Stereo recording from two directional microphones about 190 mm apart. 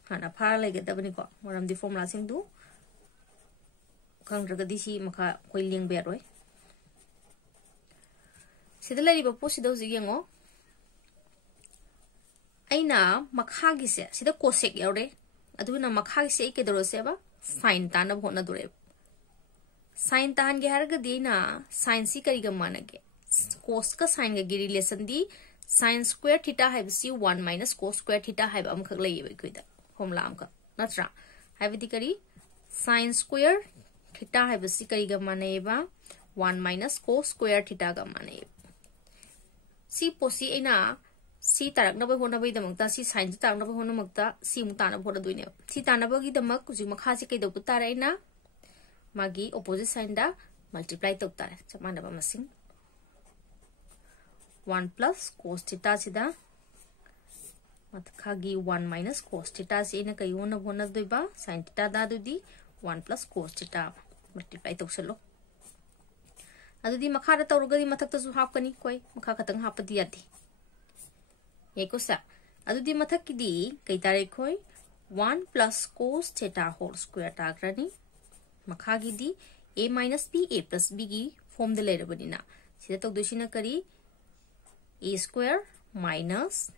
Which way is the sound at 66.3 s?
55° left (ahead or behind).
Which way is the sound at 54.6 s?
55° left (ahead or behind).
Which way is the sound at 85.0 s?
55° left (ahead or behind).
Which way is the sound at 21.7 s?
50° left (ahead or behind).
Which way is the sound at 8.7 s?
50° left (ahead or behind).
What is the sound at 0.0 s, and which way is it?
Speech, 55° left (ahead or behind).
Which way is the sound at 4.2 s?
60° left (ahead or behind).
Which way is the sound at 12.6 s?
55° left (ahead or behind).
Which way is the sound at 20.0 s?
55° left (ahead or behind).